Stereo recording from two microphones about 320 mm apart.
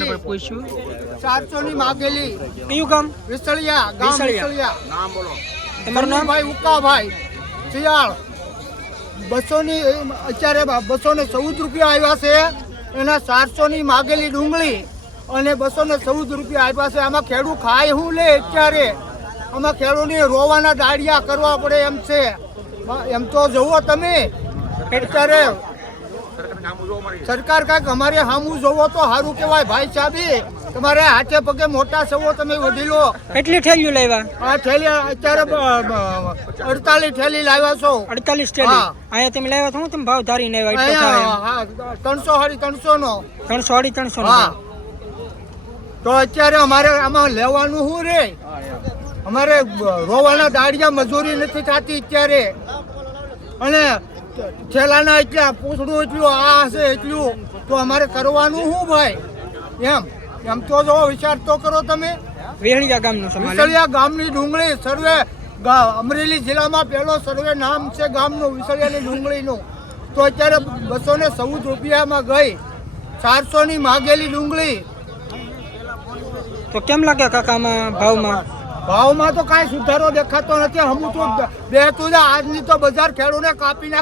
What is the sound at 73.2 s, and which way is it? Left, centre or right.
Speech, centre.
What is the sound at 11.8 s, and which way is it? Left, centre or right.
Speech, centre.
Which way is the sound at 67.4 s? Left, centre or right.
Centre.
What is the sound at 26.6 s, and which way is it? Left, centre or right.
Speech, centre.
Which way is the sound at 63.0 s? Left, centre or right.
Centre.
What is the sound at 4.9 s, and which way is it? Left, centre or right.
Speech, centre.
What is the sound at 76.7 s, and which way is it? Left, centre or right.
Speech, centre.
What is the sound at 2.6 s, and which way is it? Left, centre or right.
Speech, centre.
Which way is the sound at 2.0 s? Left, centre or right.
Centre.